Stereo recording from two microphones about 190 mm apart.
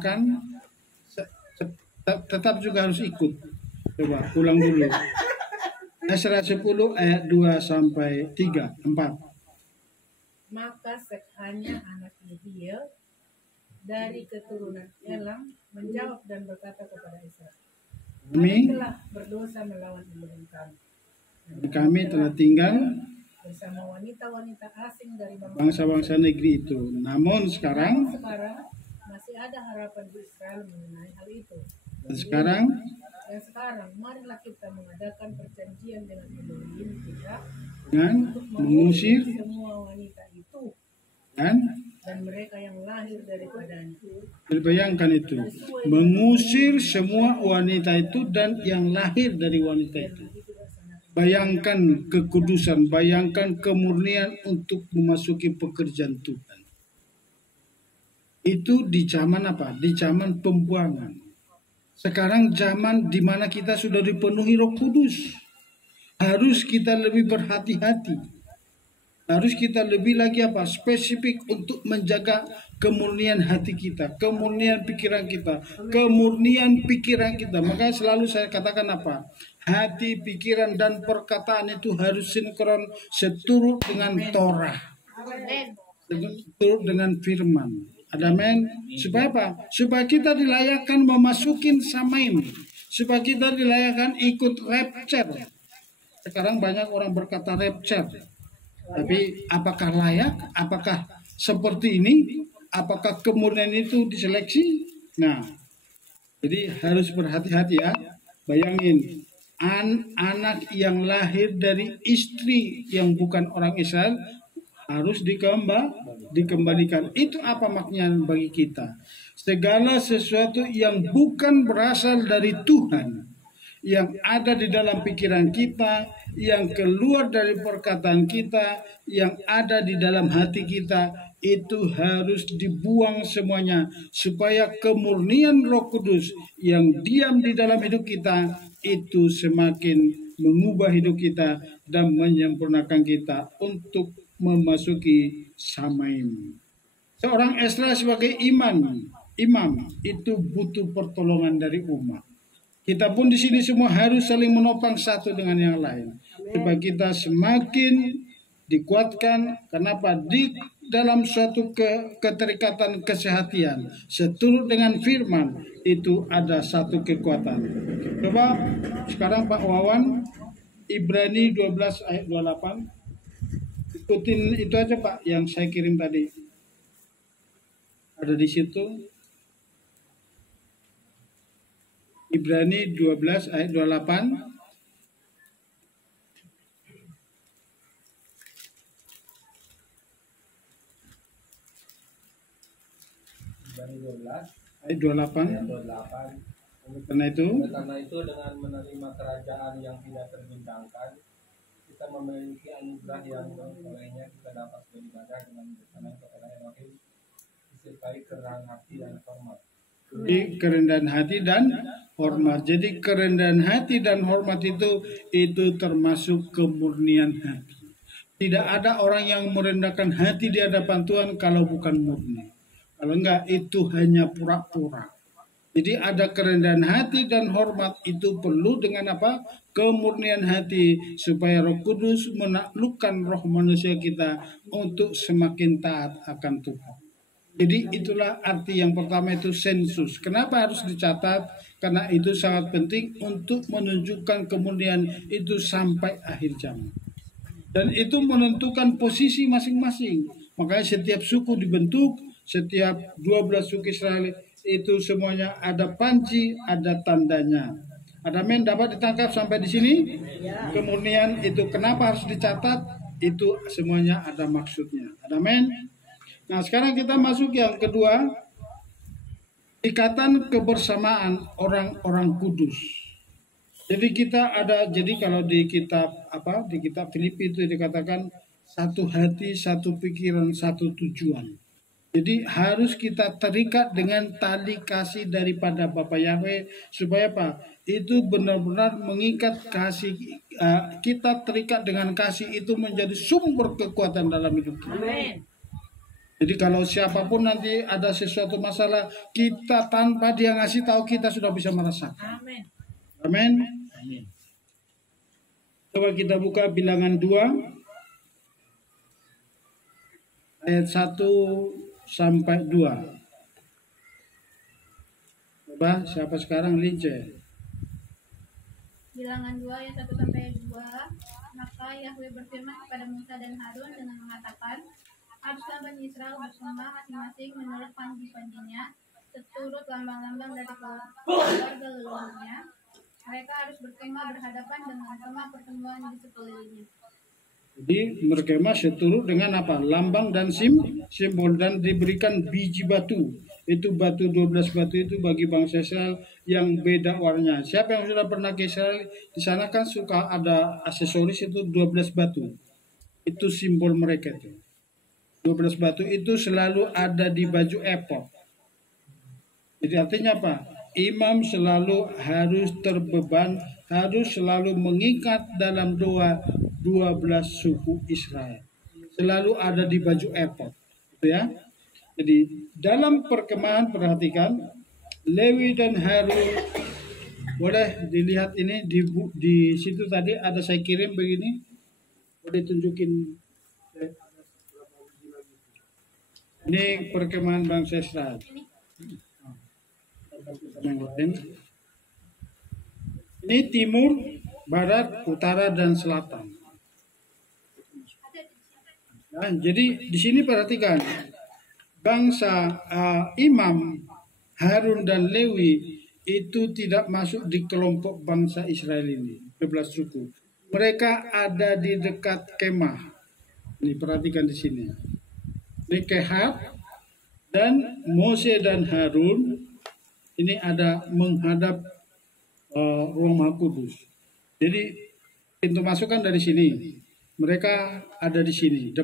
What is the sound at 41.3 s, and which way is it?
A man's voice, 55° left (ahead or behind).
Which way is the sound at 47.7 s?
55° left (ahead or behind).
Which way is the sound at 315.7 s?
55° left (ahead or behind).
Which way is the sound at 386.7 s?
55° left (ahead or behind).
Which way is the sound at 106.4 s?
55° left (ahead or behind).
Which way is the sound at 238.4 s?
55° left (ahead or behind).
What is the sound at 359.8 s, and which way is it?
A man's voice, 55° left (ahead or behind).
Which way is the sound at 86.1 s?
55° left (ahead or behind).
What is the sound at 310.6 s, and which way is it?
A man's voice, 55° left (ahead or behind).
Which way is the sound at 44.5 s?
55° left (ahead or behind).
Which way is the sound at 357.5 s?
55° left (ahead or behind).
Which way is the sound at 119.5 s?
55° left (ahead or behind).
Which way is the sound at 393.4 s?
55° left (ahead or behind).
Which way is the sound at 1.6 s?
55° left (ahead or behind).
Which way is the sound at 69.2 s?
55° left (ahead or behind).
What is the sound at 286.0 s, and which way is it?
A man's voice, 55° left (ahead or behind).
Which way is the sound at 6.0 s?
55° left (ahead or behind).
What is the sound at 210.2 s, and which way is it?
A man's voice, 55° left (ahead or behind).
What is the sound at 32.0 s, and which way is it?
A man's voice, 55° left (ahead or behind).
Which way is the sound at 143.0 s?
55° left (ahead or behind).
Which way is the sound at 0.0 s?
55° left (ahead or behind).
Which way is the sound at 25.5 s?
55° left (ahead or behind).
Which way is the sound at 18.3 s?
55° left (ahead or behind).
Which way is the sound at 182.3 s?
55° left (ahead or behind).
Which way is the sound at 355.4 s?
55° left (ahead or behind).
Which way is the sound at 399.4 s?
55° left (ahead or behind).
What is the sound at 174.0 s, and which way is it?
Speech, 55° left (ahead or behind).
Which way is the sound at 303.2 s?
55° left (ahead or behind).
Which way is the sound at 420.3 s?
55° left (ahead or behind).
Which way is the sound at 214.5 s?
55° left (ahead or behind).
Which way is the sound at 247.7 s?
55° left (ahead or behind).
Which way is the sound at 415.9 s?
55° left (ahead or behind).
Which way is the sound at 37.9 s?
55° left (ahead or behind).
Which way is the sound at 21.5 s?
55° left (ahead or behind).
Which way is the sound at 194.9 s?
55° left (ahead or behind).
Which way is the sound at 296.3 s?
55° left (ahead or behind).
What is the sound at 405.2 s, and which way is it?
Speech, 55° left (ahead or behind).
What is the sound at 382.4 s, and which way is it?
A man's voice, 55° left (ahead or behind).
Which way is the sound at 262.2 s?
55° left (ahead or behind).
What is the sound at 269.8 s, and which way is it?
Speech, 55° left (ahead or behind).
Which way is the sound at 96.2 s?
55° left (ahead or behind).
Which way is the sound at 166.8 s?
55° left (ahead or behind).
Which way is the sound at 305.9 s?
55° left (ahead or behind).